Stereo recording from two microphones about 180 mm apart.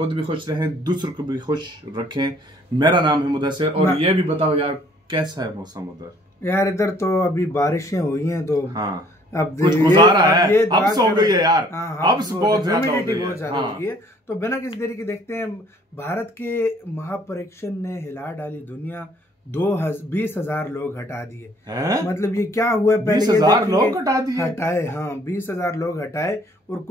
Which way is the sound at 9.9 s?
25° right (ahead or behind).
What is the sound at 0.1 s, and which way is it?
Speech, 25° right (ahead or behind).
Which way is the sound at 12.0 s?
25° right (ahead or behind).